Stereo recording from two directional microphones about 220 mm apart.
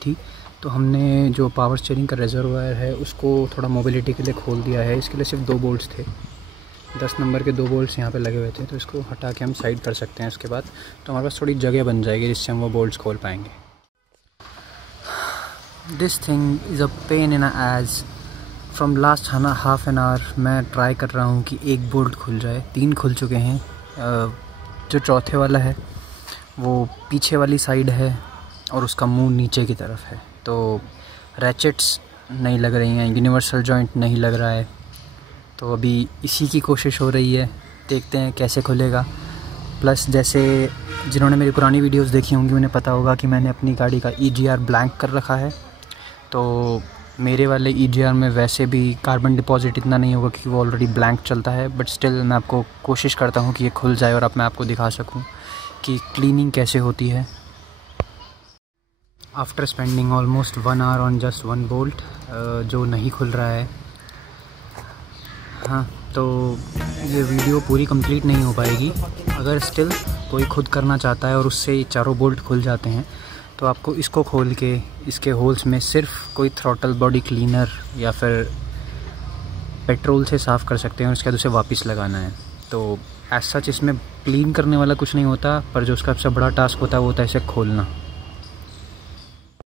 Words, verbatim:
ठीक, तो हमने जो पावर स्टीयरिंग का रिजर्वायर है उसको थोड़ा मोबिलिटी के लिए खोल दिया है। इसके लिए सिर्फ दो बोल्ट्स थे, दस नंबर के दो बोल्ट्स यहाँ पे लगे हुए थे, तो इसको हटा के हम साइड कर सकते हैं। उसके बाद तो हमारे पास थोड़ी जगह बन जाएगी जिससे हम वो बोल्ट्स खोल पाएंगे। This thing is a pain in as from last half an hour मैं ट्राई कर रहा हूँ कि एक बोल्ट खुल जाए। तीन खुल चुके हैं, जो चौथे वाला है वो पीछे वाली साइड है और उसका मुंह नीचे की तरफ है, तो रैचेट्स नहीं लग रही हैं, यूनिवर्सल जॉइंट नहीं लग रहा है। तो अभी इसी की कोशिश हो रही है, देखते हैं कैसे खुलेगा। प्लस जैसे जिन्होंने मेरी पुरानी वीडियोस देखी होंगी उन्हें पता होगा कि मैंने अपनी गाड़ी का ई जी आर ब्लैंक कर रखा है, तो मेरे वाले ई जी आर में वैसे भी कार्बन डिपॉजिट इतना नहीं होगा क्योंकि वो ऑलरेडी ब्लैंक चलता है। बट स्टिल मैं आपको कोशिश करता हूँ कि ये खुल जाए और अब मैं आपको दिखा सकूँ कि क्लीनिंग कैसे होती है। After spending almost one hour on just one bolt जो नहीं खुल रहा है। हाँ, तो ये वीडियो पूरी कंप्लीट नहीं हो पाएगी। अगर स्टिल कोई खुद करना चाहता है और उससे चारों बोल्ट खुल जाते हैं तो आपको इसको खोल के इसके होल्स में सिर्फ कोई थ्रॉटल बॉडी क्लीनर या फिर पेट्रोल से साफ़ कर सकते हैं और उसके बाद उसे वापस लगाना है। तो एज सच इसमें क्लीन करने वाला कुछ नहीं होता, पर जो उसका सबसे बड़ा टास्क होता है वो होता है इसे खोलना।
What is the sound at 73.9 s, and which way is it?
Speech, centre (ahead or behind).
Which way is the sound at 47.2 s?
20° left (ahead or behind).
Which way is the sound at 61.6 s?
10° left (ahead or behind).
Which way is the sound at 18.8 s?
10° left (ahead or behind).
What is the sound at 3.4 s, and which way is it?
Speech, 10° left (ahead or behind).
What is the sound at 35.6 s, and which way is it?
Speech, 10° left (ahead or behind).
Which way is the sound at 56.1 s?
20° left (ahead or behind).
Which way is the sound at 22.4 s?
20° left (ahead or behind).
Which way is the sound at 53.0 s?
20° left (ahead or behind).